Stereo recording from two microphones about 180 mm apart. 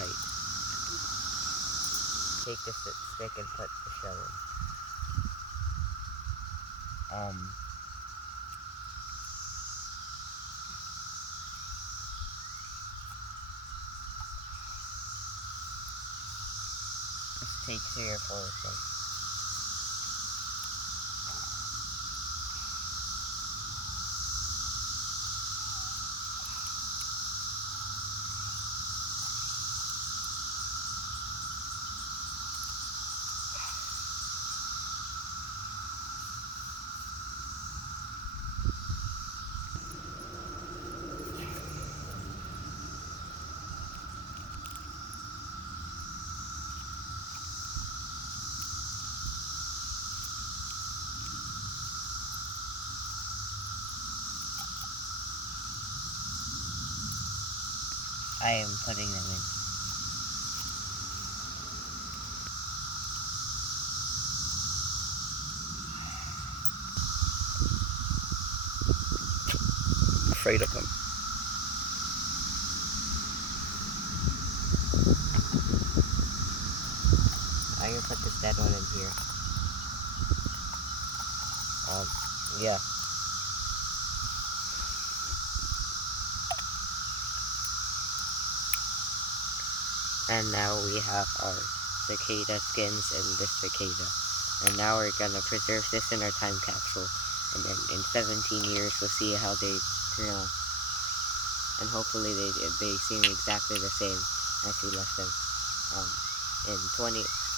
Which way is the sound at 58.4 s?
40° left (ahead or behind).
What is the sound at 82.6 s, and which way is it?
Speech, 30° right (ahead or behind).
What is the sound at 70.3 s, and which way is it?
Cricket, 5° left (ahead or behind).